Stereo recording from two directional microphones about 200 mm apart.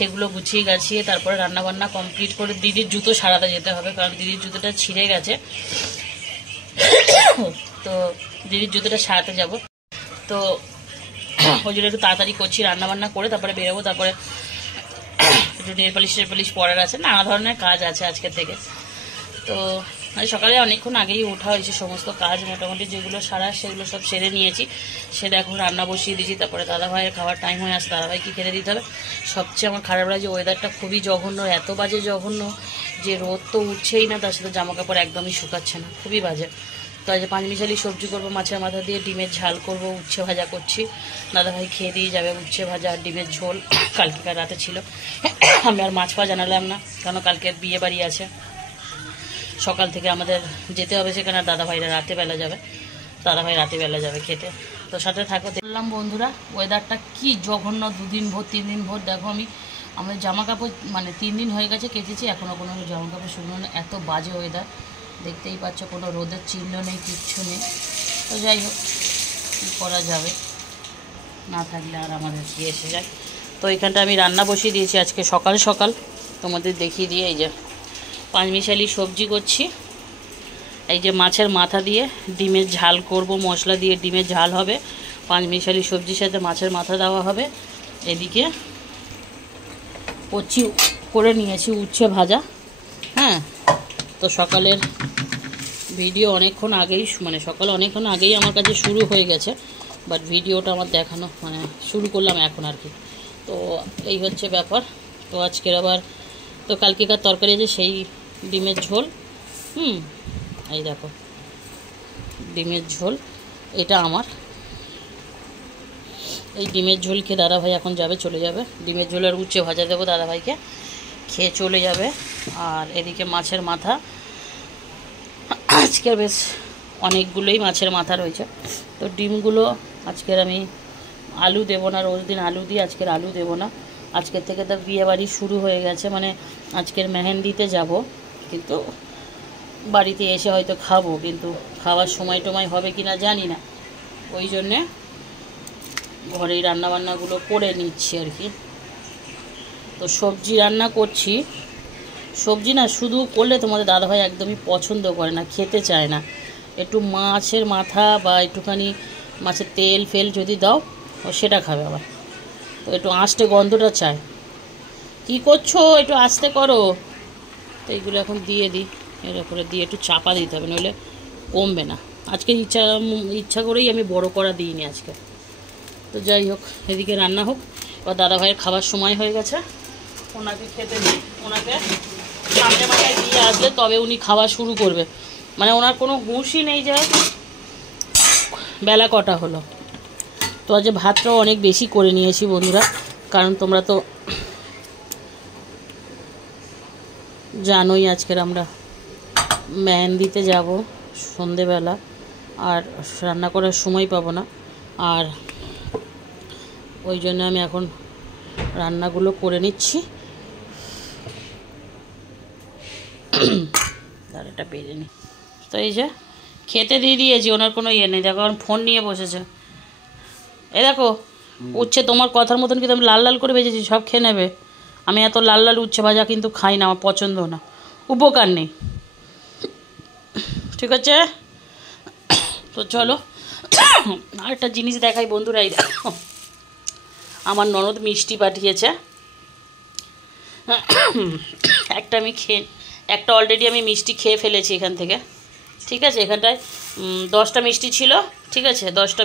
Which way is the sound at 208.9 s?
25° right (ahead or behind).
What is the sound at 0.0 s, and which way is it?
A man's voice, 10° left (ahead or behind).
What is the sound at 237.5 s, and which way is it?
A woman's voice, 5° left (ahead or behind).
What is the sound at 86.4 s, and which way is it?
Speech, 15° right (ahead or behind).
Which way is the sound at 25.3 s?
5° left (ahead or behind).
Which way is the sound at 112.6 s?
40° right (ahead or behind).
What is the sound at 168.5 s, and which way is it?
A woman's voice, 25° right (ahead or behind).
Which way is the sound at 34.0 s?
10° left (ahead or behind).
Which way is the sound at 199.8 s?
20° right (ahead or behind).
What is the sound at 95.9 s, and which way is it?
Speech, 15° right (ahead or behind).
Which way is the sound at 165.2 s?
25° right (ahead or behind).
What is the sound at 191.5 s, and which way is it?
Speech, 80° right.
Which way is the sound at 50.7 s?
10° left (ahead or behind).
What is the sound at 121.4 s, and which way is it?
Speech, 15° left (ahead or behind).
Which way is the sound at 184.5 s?
20° left (ahead or behind).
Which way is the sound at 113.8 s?
20° right (ahead or behind).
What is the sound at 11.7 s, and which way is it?
A man's voice, 5° left (ahead or behind).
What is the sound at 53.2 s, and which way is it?
A man's voice, 10° left (ahead or behind).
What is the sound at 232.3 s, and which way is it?
Throat clearing, 10° left (ahead or behind).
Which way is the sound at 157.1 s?
25° right (ahead or behind).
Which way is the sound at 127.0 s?
10° left (ahead or behind).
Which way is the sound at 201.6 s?
25° right (ahead or behind).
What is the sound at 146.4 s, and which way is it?
Speech, 30° right (ahead or behind).